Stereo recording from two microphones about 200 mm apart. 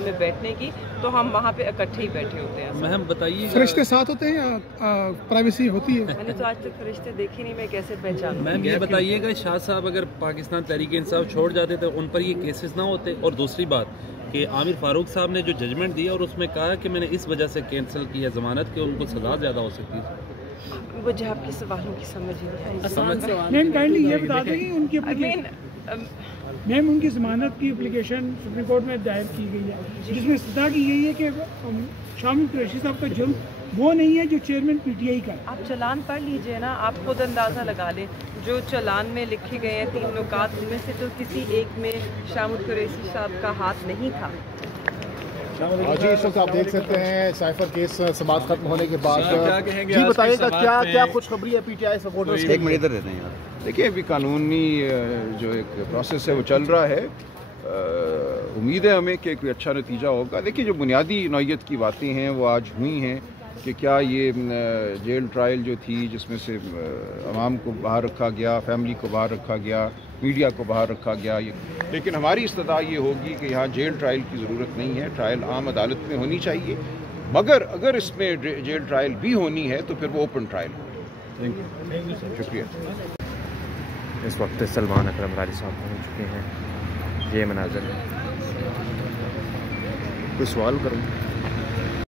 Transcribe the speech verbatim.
में बैठने की, तो हम वहाँ पे इकट्ठे ही बैठे होते हैं। मैम बताइए, फरिश्ते साथ होते हैं या प्राइवेसी होती है? मैंने तो आज तक फरिश्ते देखे नहीं, मैं कैसे पहचानूं? मैम ये बताइएगा, शाह साहब अगर पाकिस्तान तहरीक इंसाफ छोड़ जाते तो उन पर ये केसेस ना होते? और दूसरी बात कि आमिर फारूक साहब ने जो जजमेंट दिया और उसमें कहा कि मैंने इस वजह से कैंसिल किया जमानत कि उनको सजा ज़्यादा हो सकती है। मुझे आपके सवालों की समझ नहीं आई। मैम काइंडली ये बता दें कि उनकी मैम उनकी जमानत की एप्लीकेशन सुप्रीम कोर्ट में दायर की गई है, जिसमें सजा की गई है कि शामिल कुरैशी साहब का जुर्म वो नहीं है जो चेयरमैन पीटीआई का। आप चलान पढ़ लीजिए ना, आप खुद अंदाज़ा लगा लें जो चलान में लिखे गए हैं तीन नुकात, उनमें से तो किसी एक में शामिल कुरैशी साहब का हाथ नहीं था। जी इस वक्त आप देख सकते हैं साइफर केस समाप्त खत्म होने के बाद जी बताइएगा क्या क्या खुशखबरी है पीटीआई सपोर्टर्स? एक मिनट इधर देते हैं यार। देखिए अभी कानूनी जो एक प्रोसेस है वो चल रहा है, उम्मीद है हमें कि कोई अच्छा नतीजा होगा। देखिए जो बुनियादी नौयत की बातें हैं वो आज हुई हैं कि क्या ये जेल ट्रायल जो थी जिसमें से अवाम को बाहर रखा गया, फैमिली को बाहर रखा गया, मीडिया को बाहर रखा गया, ये लेकिन हमारी इस्तदा ये होगी कि यहाँ जेल ट्रायल की ज़रूरत नहीं है, ट्रायल आम अदालत में होनी चाहिए, मगर अगर इसमें जेल ट्रायल भी होनी है तो फिर वो ओपन ट्रायल हो। थैंक यू, शुक्रिया। इस वक्त सलमान अकरम राजी साहब पहुँच चुके हैं, ये मनाज़र है। कोई सवाल करूँ?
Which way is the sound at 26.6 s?
45° right (ahead or behind).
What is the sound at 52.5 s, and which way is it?
Speech, 35° right (ahead or behind).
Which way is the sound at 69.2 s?
10° left (ahead or behind).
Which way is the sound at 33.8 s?
35° right (ahead or behind).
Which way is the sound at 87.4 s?
10° left (ahead or behind).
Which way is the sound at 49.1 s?
50° left (ahead or behind).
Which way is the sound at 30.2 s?
35° right (ahead or behind).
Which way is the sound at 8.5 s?
55° left (ahead or behind).